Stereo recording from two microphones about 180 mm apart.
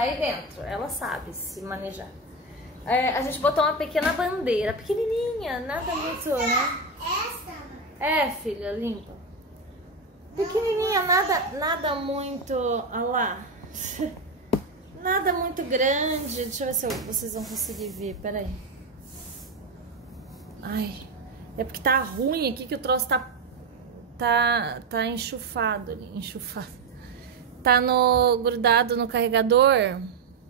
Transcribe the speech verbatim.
aí dentro, ela sabe se manejar. É, a gente botou uma pequena bandeira, pequenininha, nada muito, né? É, filha, limpa. Pequenininha, nada, nada muito, olha lá. Nada muito grande. Deixa eu ver se eu, vocês vão conseguir ver, peraí. Ai, é porque tá ruim aqui que o troço tá, tá, tá enxufado ali, enxufado. Tá no, grudado no carregador.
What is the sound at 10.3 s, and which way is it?
A child's voice, 20° right (ahead or behind).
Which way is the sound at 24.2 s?
70° right (ahead or behind).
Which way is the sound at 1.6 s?
10° right (ahead or behind).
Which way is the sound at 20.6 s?
60° right (ahead or behind).